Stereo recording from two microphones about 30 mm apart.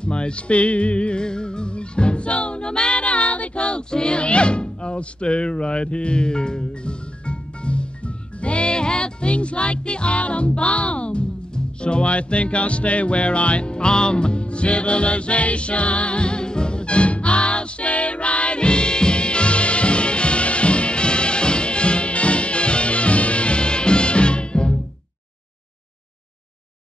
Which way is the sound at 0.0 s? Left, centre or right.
Left.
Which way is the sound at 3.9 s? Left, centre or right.
Left.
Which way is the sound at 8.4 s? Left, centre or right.
Left.